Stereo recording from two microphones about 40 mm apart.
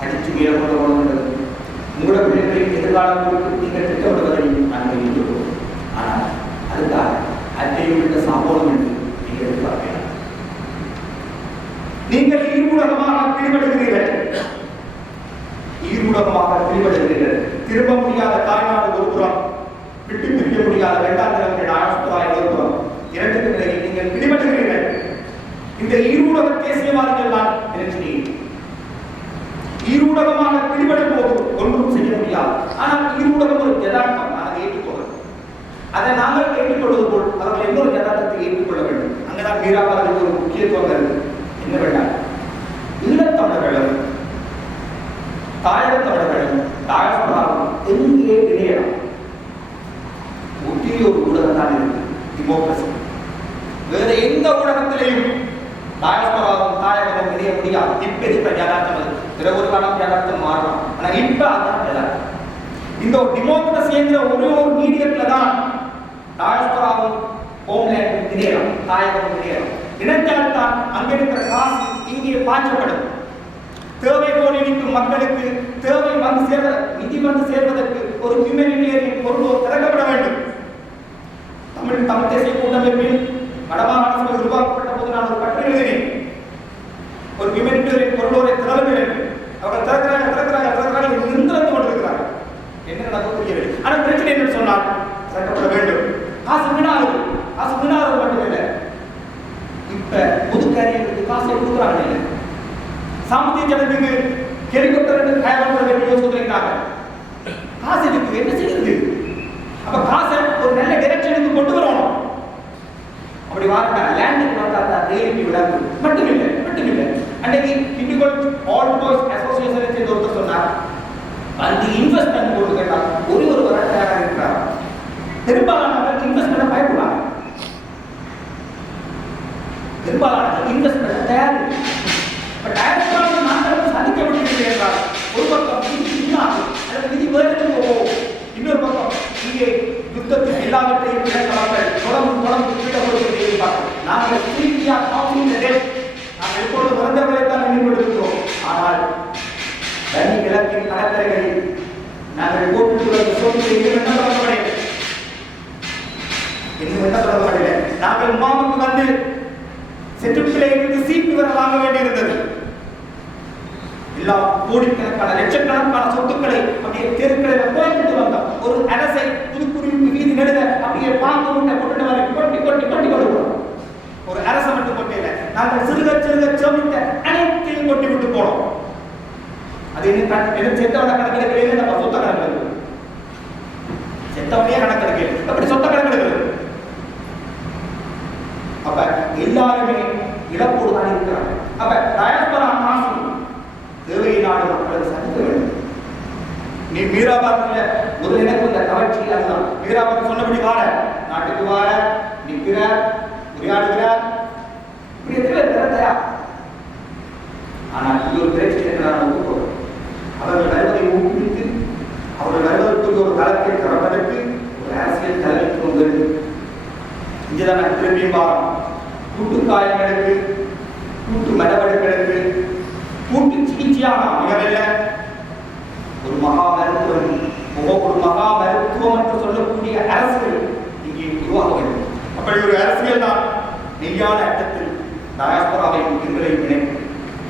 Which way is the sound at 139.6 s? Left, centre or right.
Left.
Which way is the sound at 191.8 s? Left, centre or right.
Centre.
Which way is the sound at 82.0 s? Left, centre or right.
Centre.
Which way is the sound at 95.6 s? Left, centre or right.
Centre.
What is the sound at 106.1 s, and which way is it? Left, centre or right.
A woman's voice, centre.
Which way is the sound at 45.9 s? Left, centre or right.
Centre.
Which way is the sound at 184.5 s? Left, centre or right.
Centre.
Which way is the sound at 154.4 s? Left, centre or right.
Centre.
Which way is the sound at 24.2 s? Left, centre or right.
Centre.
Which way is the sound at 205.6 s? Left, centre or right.
Centre.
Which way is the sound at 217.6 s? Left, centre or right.
Centre.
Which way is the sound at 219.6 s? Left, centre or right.
Centre.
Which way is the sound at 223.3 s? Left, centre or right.
Centre.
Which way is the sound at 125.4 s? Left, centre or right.
Centre.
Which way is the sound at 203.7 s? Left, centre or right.
Centre.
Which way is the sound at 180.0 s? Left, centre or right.
Centre.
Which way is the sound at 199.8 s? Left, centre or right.
Centre.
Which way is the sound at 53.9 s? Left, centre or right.
Centre.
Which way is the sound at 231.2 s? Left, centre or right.
Centre.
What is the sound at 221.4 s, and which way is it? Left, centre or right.
A man's voice, centre.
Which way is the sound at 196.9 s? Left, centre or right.
Centre.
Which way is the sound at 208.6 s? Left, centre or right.
Centre.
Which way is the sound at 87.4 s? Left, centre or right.
Centre.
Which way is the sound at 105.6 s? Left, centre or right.
Centre.